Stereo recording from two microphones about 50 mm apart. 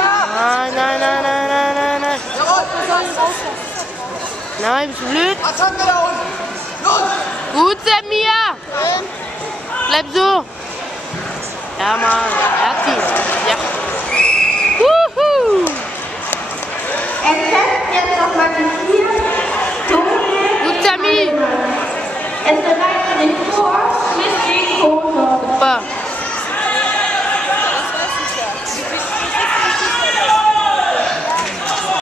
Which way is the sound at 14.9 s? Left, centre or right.
Centre.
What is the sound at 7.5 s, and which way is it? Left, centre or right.
Speech, centre.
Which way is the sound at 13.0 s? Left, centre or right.
Left.